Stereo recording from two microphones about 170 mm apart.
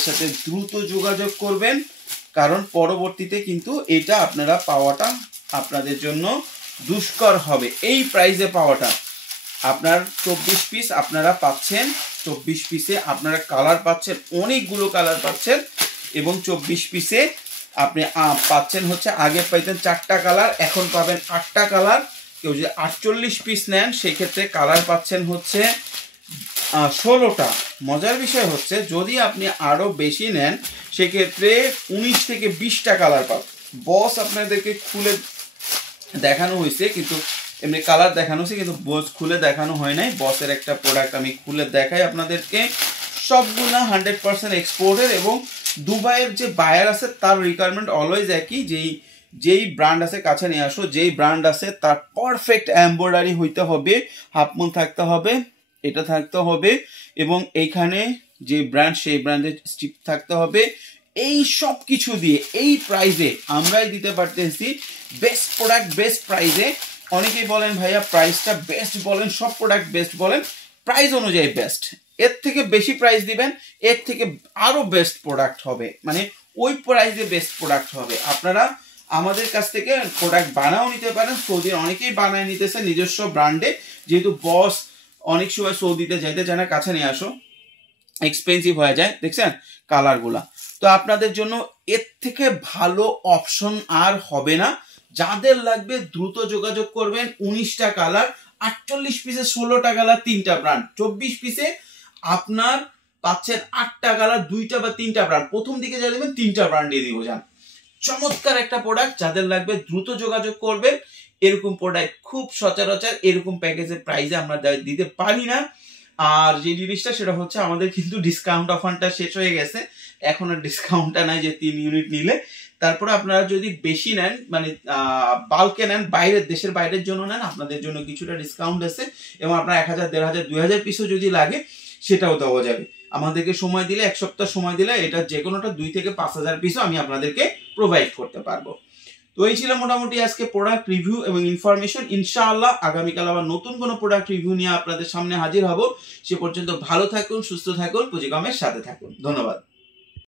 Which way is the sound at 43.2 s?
10° right (ahead or behind).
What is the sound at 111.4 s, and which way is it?
Speech, 10° right (ahead or behind).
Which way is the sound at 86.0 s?
10° right (ahead or behind).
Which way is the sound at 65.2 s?
15° right (ahead or behind).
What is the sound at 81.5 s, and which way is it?
Speech, 15° right (ahead or behind).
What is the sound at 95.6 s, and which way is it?
Speech, 5° right (ahead or behind).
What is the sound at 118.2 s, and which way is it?
Speech, 10° right (ahead or behind).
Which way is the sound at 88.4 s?
5° right (ahead or behind).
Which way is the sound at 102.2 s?
10° right (ahead or behind).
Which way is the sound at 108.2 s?
10° right (ahead or behind).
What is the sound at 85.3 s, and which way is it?
Speech, 5° right (ahead or behind).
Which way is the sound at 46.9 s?
15° right (ahead or behind).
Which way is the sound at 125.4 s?
5° right (ahead or behind).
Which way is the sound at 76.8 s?
10° right (ahead or behind).